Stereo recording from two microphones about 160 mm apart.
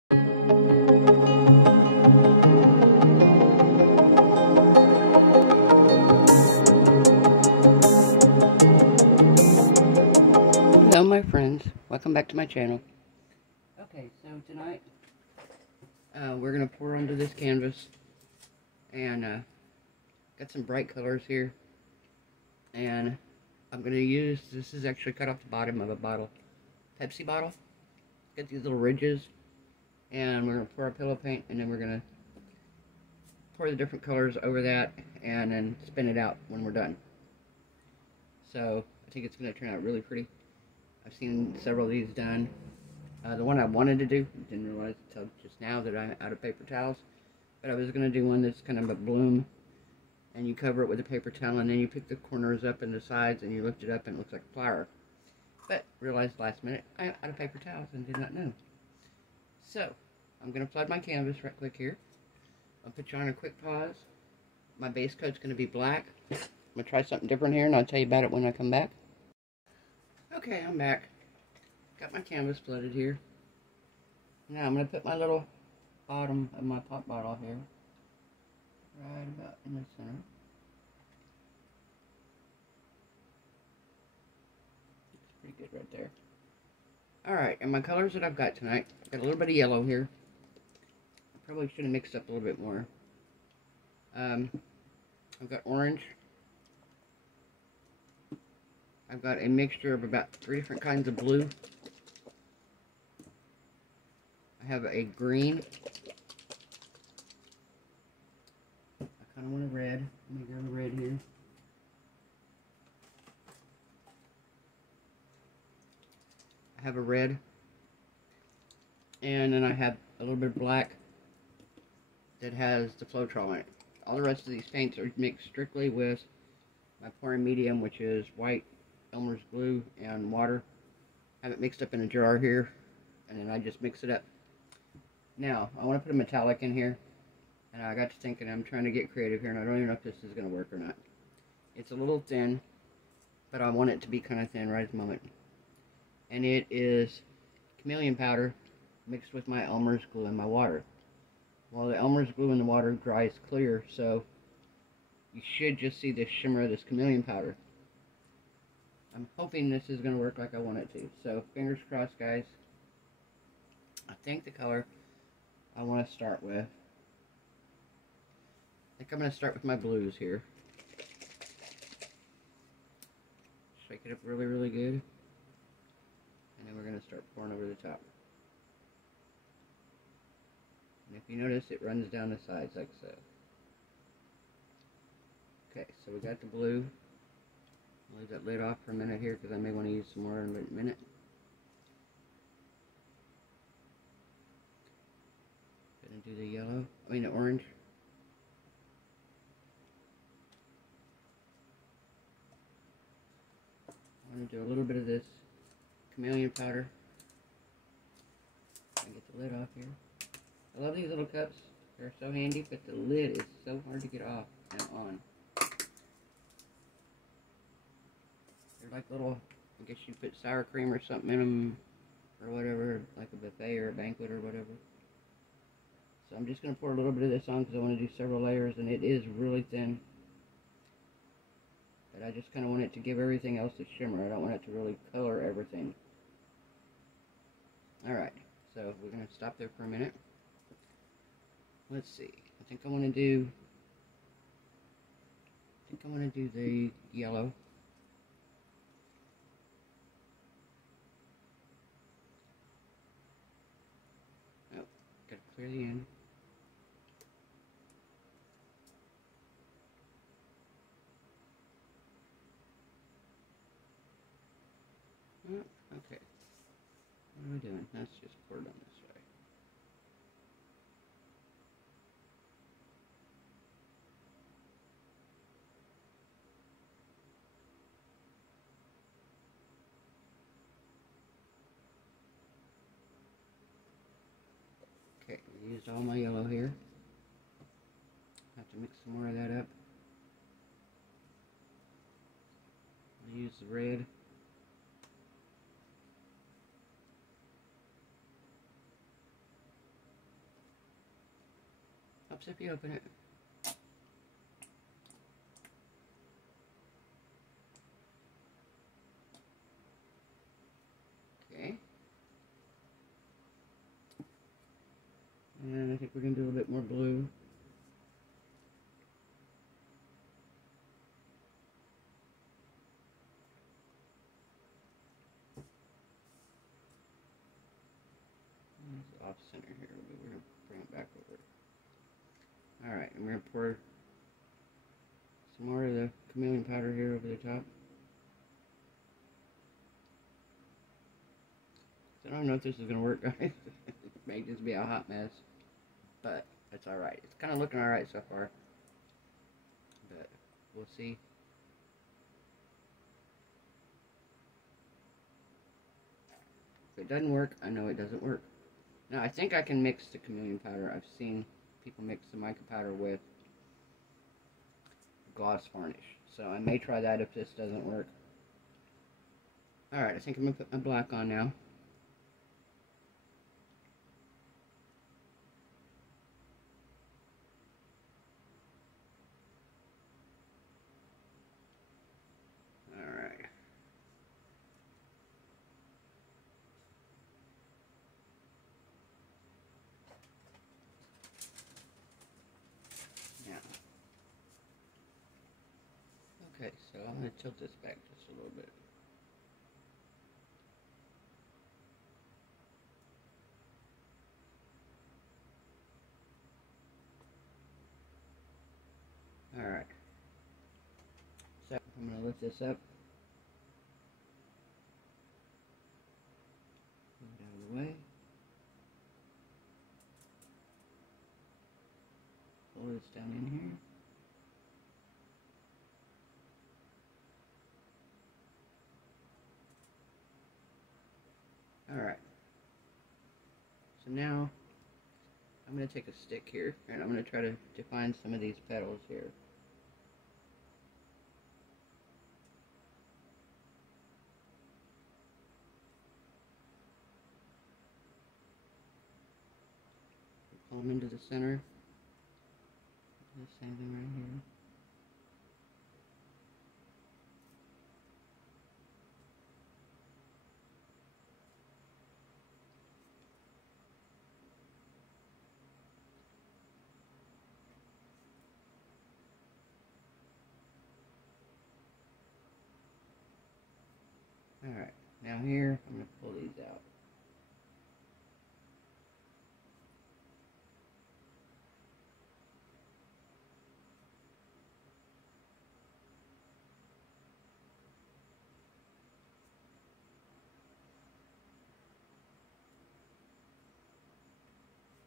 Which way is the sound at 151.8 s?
70° left (ahead or behind).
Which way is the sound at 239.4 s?
90° left.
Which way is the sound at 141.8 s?
90° left.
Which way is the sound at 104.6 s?
90° left.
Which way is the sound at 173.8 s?
90° left.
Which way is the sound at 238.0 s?
75° left (ahead or behind).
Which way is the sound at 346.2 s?
90° left.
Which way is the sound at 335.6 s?
80° left.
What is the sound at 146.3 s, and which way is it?
Speech, 75° left (ahead or behind).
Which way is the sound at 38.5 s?
70° left (ahead or behind).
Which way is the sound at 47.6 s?
90° left.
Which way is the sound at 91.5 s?
65° left (ahead or behind).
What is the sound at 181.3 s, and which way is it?
Speech, 70° left (ahead or behind).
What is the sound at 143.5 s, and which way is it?
Speech, 90° left.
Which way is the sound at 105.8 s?
20° left (ahead or behind).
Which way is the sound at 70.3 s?
90° left.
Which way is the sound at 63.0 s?
90° left.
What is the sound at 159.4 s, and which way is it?
Speech, 90° left.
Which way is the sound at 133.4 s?
90° left.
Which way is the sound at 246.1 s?
80° left.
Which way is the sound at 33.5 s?
90° left.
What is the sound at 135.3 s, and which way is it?
Speech, 70° left (ahead or behind).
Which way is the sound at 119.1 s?
90° left.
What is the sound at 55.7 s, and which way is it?
Speech, 90° left.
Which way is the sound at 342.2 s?
85° left.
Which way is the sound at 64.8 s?
90° left.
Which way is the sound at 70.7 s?
90° left.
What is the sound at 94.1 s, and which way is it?
Speech, 90° left.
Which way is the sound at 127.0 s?
90° left.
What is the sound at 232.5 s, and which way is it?
Speech, 65° left (ahead or behind).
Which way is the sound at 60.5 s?
90° left.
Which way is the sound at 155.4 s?
70° left (ahead or behind).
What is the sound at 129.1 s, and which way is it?
Speech, 75° left (ahead or behind).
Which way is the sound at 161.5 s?
65° left (ahead or behind).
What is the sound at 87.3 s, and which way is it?
Speech, 90° left.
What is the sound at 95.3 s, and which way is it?
Speech, 90° left.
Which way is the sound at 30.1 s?
75° left (ahead or behind).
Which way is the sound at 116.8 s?
90° left.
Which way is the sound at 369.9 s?
90° left.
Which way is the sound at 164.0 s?
90° left.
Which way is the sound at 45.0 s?
80° left.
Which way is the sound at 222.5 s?
80° left.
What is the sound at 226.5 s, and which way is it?
Speech, 60° left (ahead or behind).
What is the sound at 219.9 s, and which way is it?
Speech, 90° left.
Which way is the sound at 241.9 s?
70° left (ahead or behind).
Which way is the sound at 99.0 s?
90° left.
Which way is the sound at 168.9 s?
90° left.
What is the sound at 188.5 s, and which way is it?
Speech, 90° left.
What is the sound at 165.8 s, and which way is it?
Speech, 65° left (ahead or behind).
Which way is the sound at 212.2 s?
60° left (ahead or behind).